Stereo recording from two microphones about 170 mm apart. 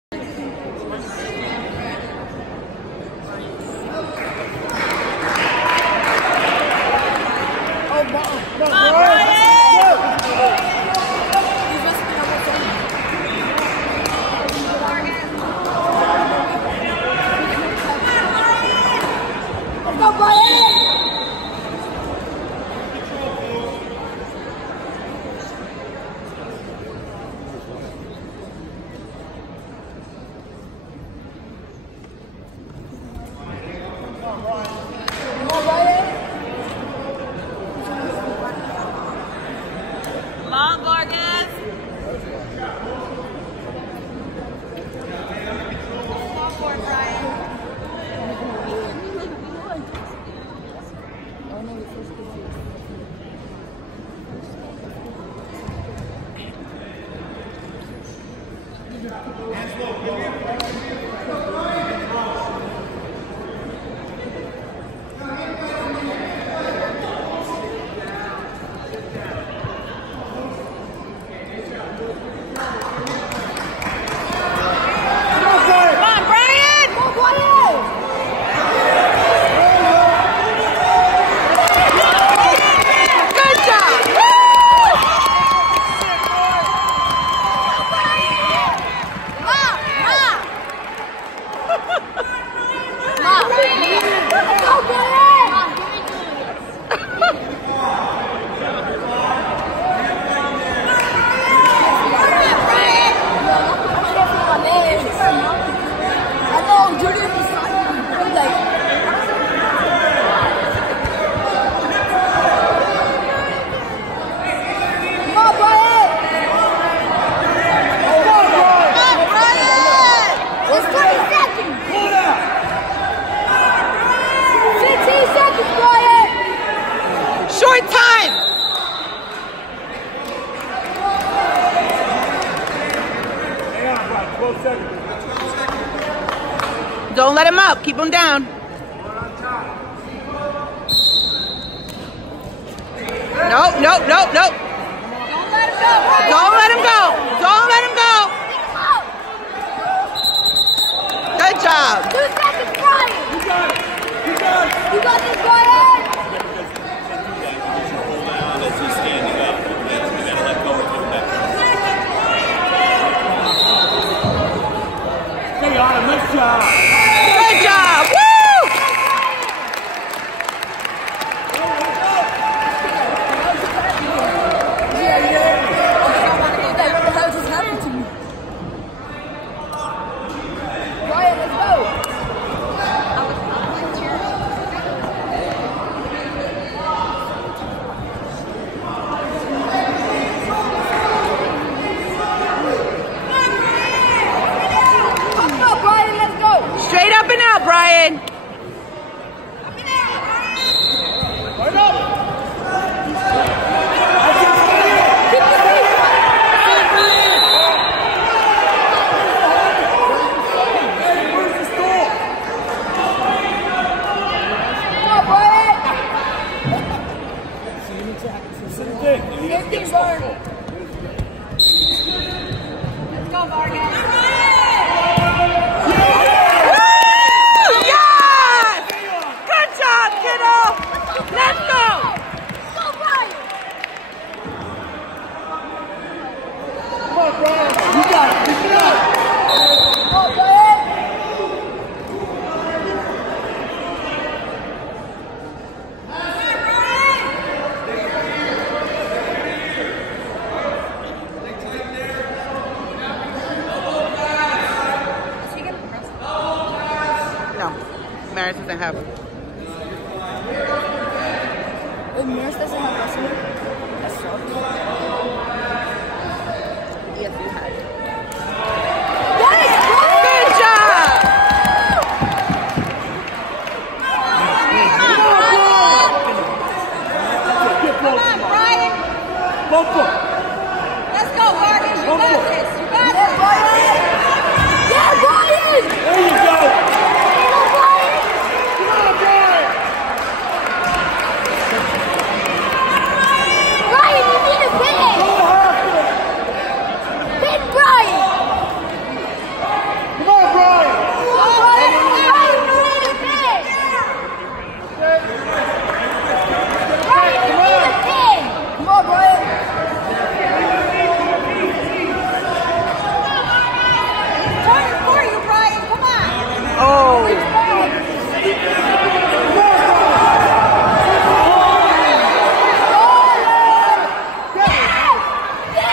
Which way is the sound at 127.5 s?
5° right (ahead or behind).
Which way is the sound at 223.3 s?
65° right (ahead or behind).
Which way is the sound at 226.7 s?
10° right (ahead or behind).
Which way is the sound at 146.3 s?
5° right (ahead or behind).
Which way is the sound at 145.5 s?
70° right (ahead or behind).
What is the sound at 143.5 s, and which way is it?
A man's voice, 5° right (ahead or behind).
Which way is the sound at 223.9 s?
40° left (ahead or behind).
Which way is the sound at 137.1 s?
10° right (ahead or behind).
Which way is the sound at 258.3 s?
5° right (ahead or behind).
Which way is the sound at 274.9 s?
30° right (ahead or behind).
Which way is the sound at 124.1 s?
45° left (ahead or behind).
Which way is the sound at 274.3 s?
65° right (ahead or behind).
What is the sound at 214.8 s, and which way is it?
Run, 45° left (ahead or behind).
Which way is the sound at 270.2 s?
10° right (ahead or behind).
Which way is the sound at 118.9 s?
20° right (ahead or behind).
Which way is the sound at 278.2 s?
65° right (ahead or behind).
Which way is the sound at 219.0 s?
35° left (ahead or behind).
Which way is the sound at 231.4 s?
10° right (ahead or behind).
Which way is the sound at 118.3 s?
65° right (ahead or behind).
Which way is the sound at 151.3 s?
Centre (ahead or behind).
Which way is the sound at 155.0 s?
35° left (ahead or behind).